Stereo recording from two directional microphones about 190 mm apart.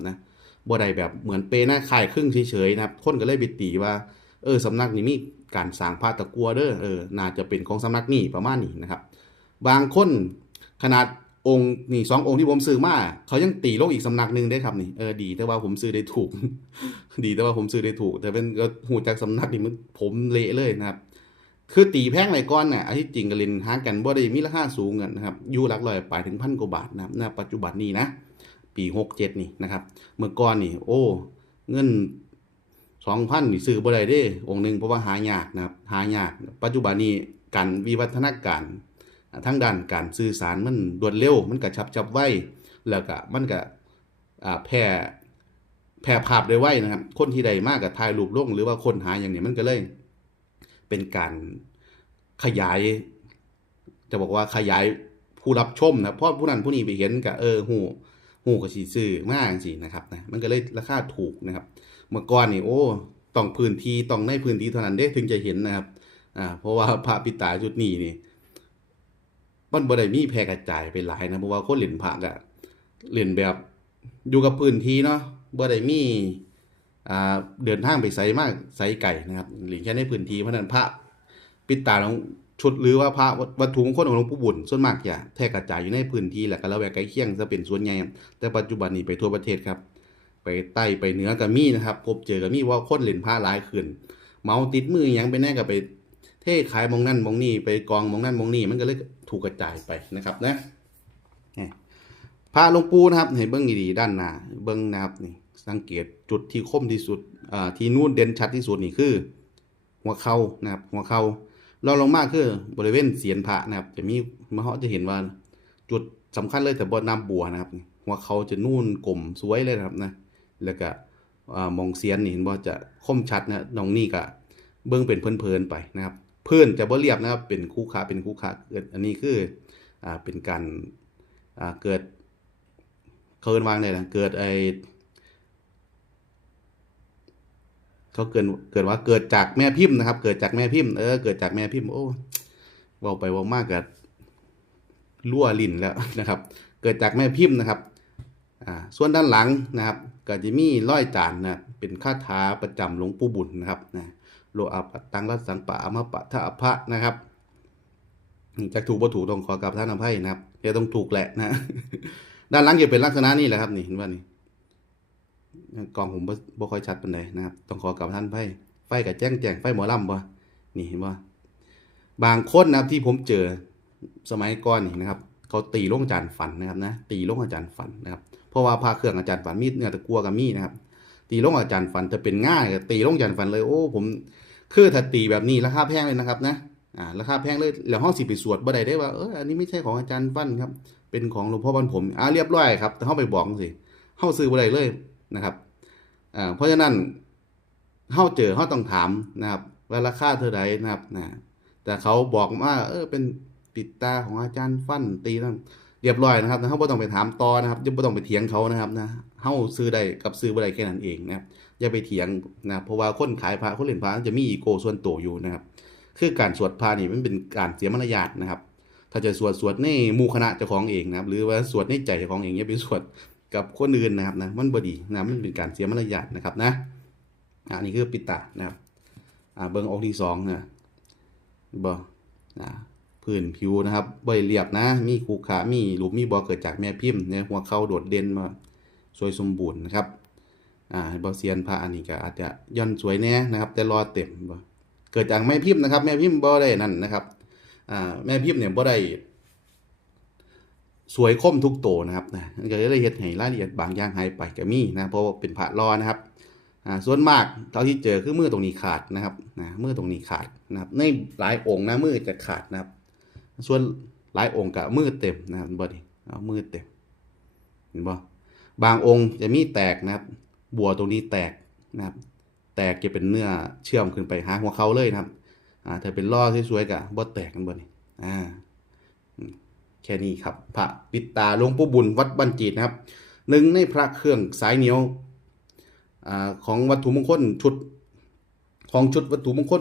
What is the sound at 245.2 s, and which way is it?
Speech, 25° left (ahead or behind).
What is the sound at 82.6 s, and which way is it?
Speech, 20° left (ahead or behind).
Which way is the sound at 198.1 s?
25° left (ahead or behind).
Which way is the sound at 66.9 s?
25° left (ahead or behind).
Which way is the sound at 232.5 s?
25° left (ahead or behind).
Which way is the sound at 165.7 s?
20° left (ahead or behind).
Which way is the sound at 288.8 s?
20° left (ahead or behind).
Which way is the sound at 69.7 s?
25° left (ahead or behind).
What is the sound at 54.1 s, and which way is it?
Speech, 25° left (ahead or behind).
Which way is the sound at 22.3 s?
25° left (ahead or behind).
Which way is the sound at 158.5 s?
20° left (ahead or behind).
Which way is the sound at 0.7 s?
25° left (ahead or behind).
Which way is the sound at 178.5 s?
20° left (ahead or behind).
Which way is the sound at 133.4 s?
20° left (ahead or behind).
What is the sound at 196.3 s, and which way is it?
Speech, 25° left (ahead or behind).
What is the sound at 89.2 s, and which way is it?
Speech, 25° left (ahead or behind).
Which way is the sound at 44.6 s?
25° left (ahead or behind).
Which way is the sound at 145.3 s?
25° left (ahead or behind).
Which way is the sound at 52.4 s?
25° left (ahead or behind).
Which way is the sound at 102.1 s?
20° left (ahead or behind).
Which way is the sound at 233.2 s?
25° left (ahead or behind).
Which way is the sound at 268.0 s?
20° left (ahead or behind).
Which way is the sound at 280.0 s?
20° left (ahead or behind).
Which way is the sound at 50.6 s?
25° left (ahead or behind).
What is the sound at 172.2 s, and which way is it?
Speech, 25° left (ahead or behind).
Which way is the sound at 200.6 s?
25° left (ahead or behind).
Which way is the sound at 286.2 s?
25° left (ahead or behind).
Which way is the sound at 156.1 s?
20° left (ahead or behind).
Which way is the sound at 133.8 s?
20° left (ahead or behind).